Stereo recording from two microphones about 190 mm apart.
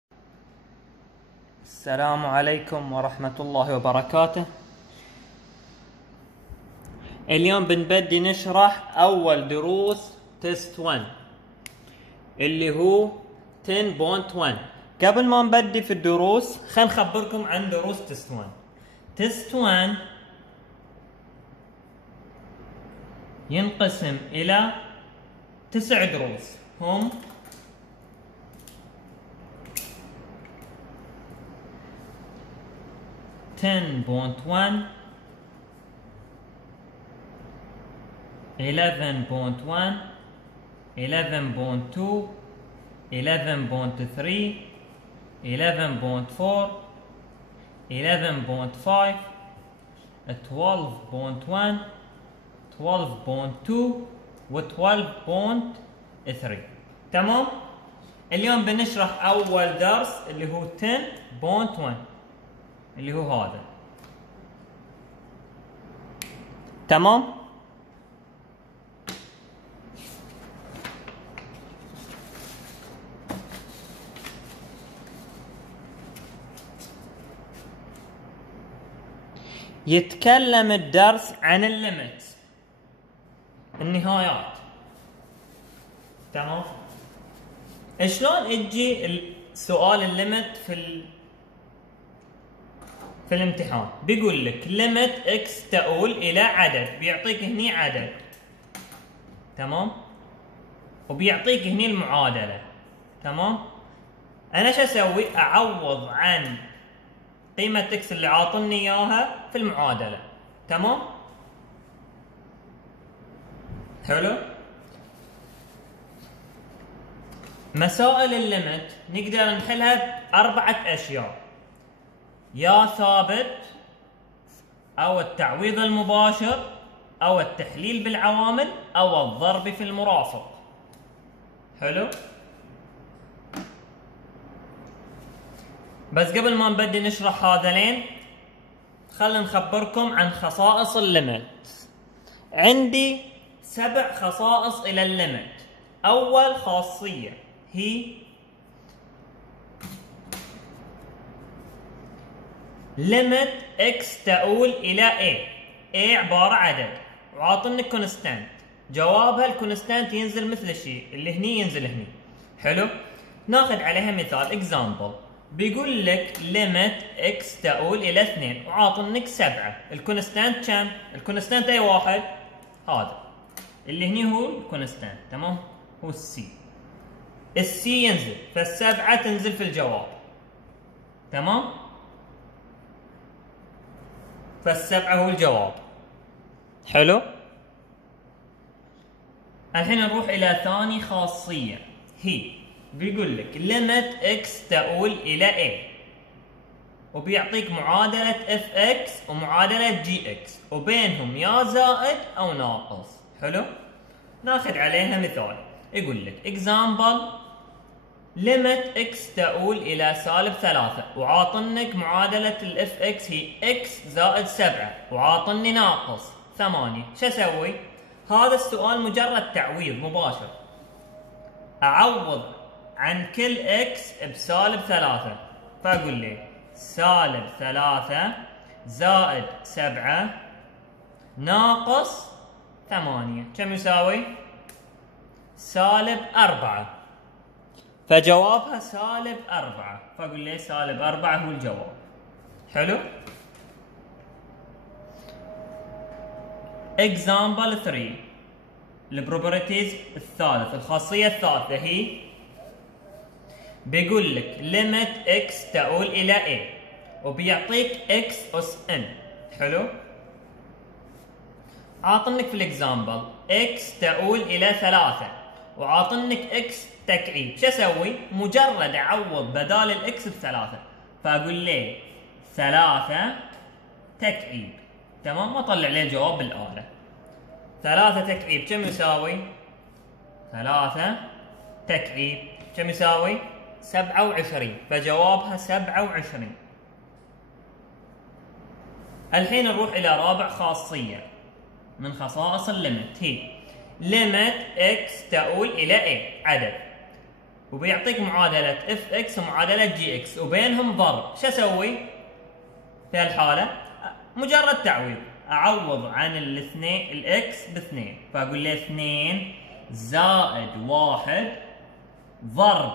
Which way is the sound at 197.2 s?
45° left (ahead or behind).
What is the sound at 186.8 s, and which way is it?
A man's voice, 40° left (ahead or behind).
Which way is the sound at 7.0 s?
35° left (ahead or behind).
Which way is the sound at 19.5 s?
35° left (ahead or behind).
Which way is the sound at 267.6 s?
45° left (ahead or behind).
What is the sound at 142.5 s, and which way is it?
A man's voice, 30° left (ahead or behind).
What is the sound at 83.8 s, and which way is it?
A man's voice, 50° left (ahead or behind).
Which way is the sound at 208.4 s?
45° left (ahead or behind).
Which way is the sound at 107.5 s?
40° left (ahead or behind).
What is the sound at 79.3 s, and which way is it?
Speech, 25° left (ahead or behind).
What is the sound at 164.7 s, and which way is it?
Speech, 40° left (ahead or behind).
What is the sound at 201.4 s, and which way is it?
A man's voice, 45° left (ahead or behind).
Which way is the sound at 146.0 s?
45° left (ahead or behind).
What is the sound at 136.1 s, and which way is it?
A man's voice, 45° left (ahead or behind).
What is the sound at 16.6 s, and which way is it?
A man's voice, 45° left (ahead or behind).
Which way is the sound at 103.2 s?
35° left (ahead or behind).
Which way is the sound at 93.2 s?
45° left (ahead or behind).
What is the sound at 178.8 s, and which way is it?
Speech, 45° left (ahead or behind).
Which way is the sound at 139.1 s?
50° left (ahead or behind).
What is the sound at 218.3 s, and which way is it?
A man's voice, 50° left (ahead or behind).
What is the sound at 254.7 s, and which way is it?
A man's voice, 45° left (ahead or behind).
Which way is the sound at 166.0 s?
45° left (ahead or behind).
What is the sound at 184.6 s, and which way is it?
Speech, 50° left (ahead or behind).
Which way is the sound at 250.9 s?
45° left (ahead or behind).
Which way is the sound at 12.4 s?
35° left (ahead or behind).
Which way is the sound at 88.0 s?
40° left (ahead or behind).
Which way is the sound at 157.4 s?
45° left (ahead or behind).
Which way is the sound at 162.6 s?
45° left (ahead or behind).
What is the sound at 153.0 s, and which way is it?
A man's voice, 45° left (ahead or behind).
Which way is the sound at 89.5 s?
40° left (ahead or behind).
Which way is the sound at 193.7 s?
50° left (ahead or behind).